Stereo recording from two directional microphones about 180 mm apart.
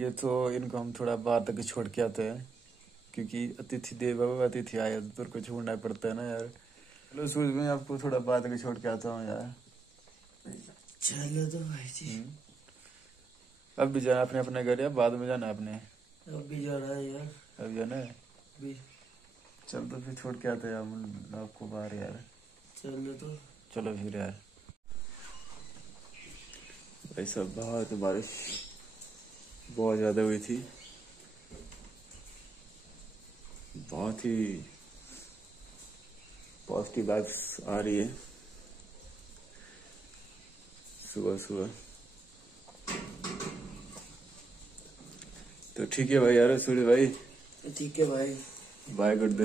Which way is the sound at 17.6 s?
5° right (ahead or behind).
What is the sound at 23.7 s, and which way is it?
Speech, centre (ahead or behind).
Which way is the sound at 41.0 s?
10° left (ahead or behind).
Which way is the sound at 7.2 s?
15° left (ahead or behind).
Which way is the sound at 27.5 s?
15° left (ahead or behind).